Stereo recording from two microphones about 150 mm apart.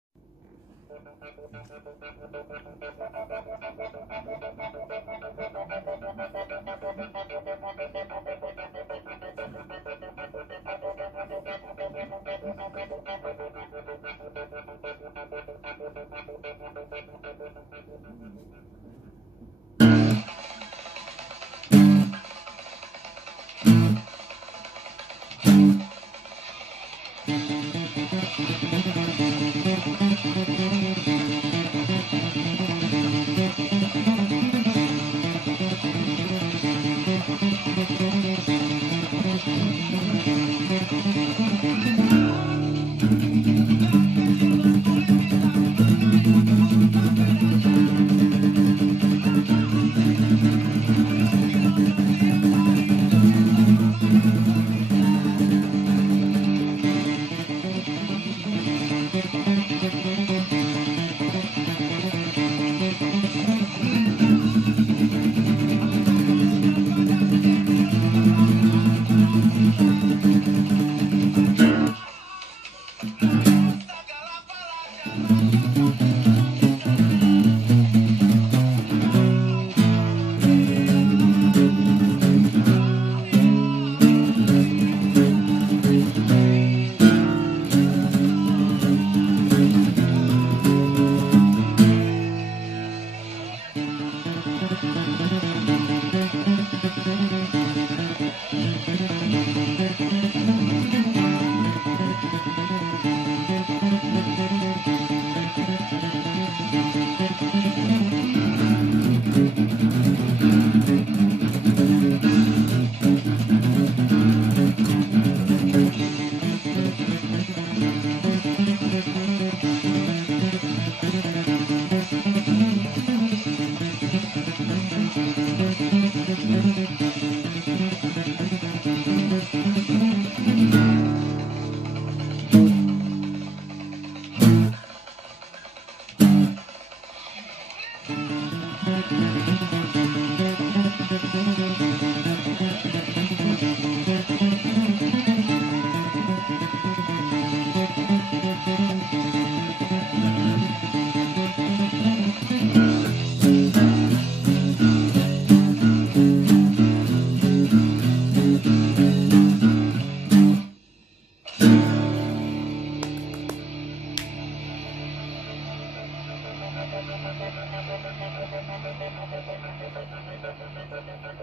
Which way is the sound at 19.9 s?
45° right (ahead or behind).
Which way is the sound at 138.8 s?
45° right (ahead or behind).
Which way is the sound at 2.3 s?
45° right (ahead or behind).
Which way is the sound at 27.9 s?
45° right (ahead or behind).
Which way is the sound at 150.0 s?
45° right (ahead or behind).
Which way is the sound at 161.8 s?
45° right (ahead or behind).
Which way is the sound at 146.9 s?
45° right (ahead or behind).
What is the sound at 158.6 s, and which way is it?
Music, 45° right (ahead or behind).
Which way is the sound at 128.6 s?
45° right (ahead or behind).